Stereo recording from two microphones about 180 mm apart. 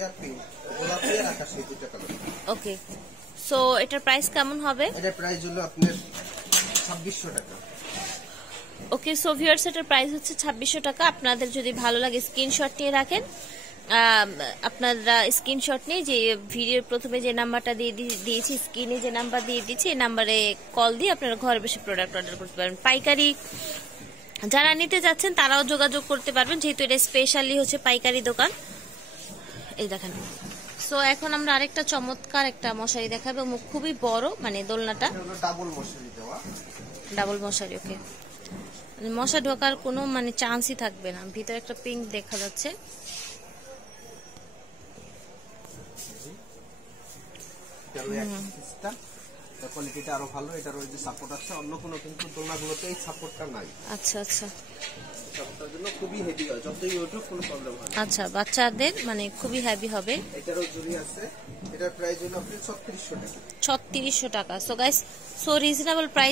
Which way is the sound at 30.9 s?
5° left (ahead or behind).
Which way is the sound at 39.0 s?
Centre (ahead or behind).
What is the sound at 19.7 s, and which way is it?
A woman's voice, centre (ahead or behind).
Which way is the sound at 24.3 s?
5° left (ahead or behind).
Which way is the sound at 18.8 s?
15° left (ahead or behind).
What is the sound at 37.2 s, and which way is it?
A woman's voice, 5° left (ahead or behind).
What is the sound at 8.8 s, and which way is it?
A woman's voice, 5° left (ahead or behind).